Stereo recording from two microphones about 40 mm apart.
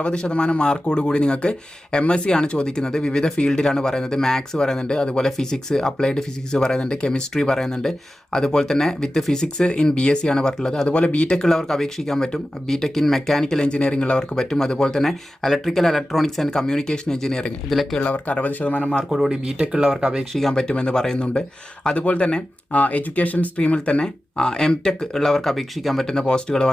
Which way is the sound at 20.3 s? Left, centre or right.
Centre.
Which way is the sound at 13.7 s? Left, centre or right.
Left.